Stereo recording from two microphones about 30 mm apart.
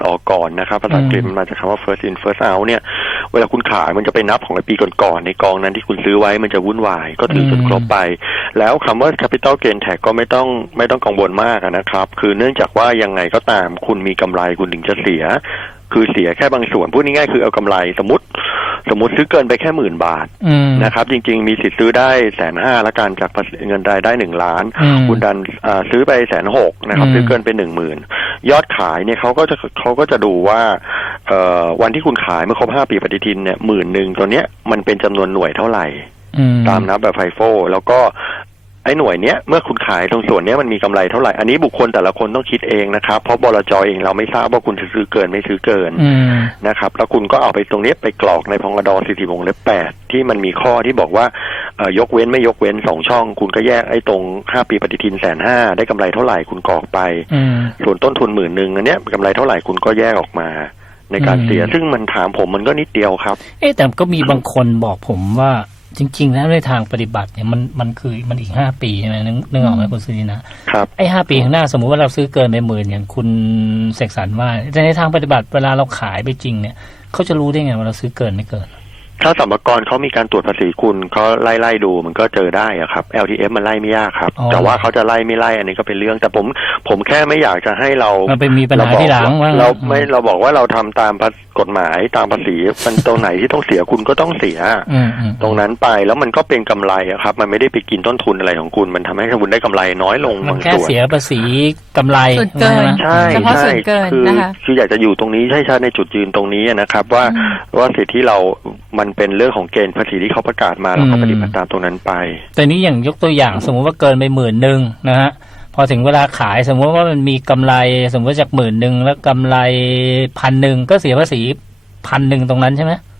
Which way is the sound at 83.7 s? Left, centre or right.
Centre.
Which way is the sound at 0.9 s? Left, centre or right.
Centre.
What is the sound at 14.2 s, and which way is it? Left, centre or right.
Speech, centre.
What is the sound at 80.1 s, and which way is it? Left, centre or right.
Speech, centre.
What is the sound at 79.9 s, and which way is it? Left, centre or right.
Speech, right.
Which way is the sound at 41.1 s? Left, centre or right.
Centre.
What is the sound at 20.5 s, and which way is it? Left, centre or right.
Speech, centre.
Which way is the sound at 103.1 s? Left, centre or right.
Centre.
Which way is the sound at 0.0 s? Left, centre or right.
Centre.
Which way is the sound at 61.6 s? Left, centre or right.
Centre.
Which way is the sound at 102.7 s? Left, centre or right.
Centre.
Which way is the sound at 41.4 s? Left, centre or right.
Centre.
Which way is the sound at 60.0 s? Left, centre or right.
Centre.